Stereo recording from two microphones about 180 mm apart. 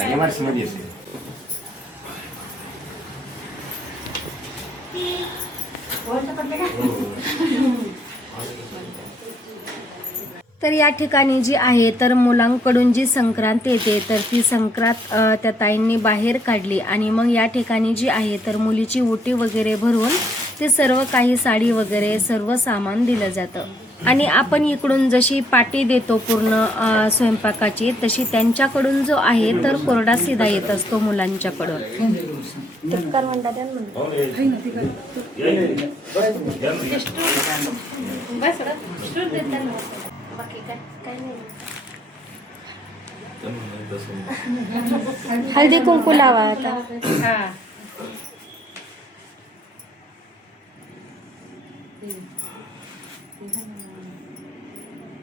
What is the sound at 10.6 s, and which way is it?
A woman's voice, 15° left (ahead or behind).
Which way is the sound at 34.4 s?
65° right (ahead or behind).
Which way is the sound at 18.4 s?
5° left (ahead or behind).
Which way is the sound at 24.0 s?
10° left (ahead or behind).